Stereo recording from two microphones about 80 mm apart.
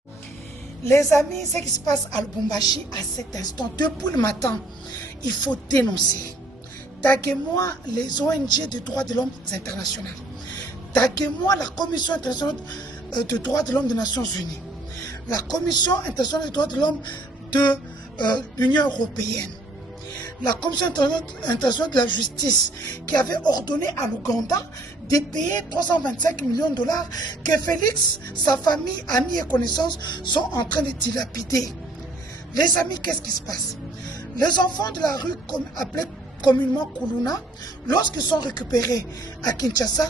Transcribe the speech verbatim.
Les amis, ce qui se passe à Lubumbashi à cet instant, depuis le matin, il faut dénoncer. Taguez-moi les O N G de droits de l'homme internationales. Taguez-moi la Commission internationale de droits de l'homme des Nations Unies. La Commission internationale des droits de l'homme de euh, l'Union européenne. La Commission internationale de la justice qui avait ordonné à l'Ouganda de payer trois cent vingt-cinq millions de dollars que Félix, sa famille, amis et connaissances sont en train de dilapider. Les amis, qu'est-ce qui se passe? Les enfants de la rue appelée communément Kuluna, lorsqu'ils sont récupérés à Kinshasa,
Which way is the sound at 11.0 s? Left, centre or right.
Left.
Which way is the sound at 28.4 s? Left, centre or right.
Left.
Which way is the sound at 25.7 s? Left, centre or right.
Left.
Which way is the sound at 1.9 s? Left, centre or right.
Left.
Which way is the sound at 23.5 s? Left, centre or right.
Left.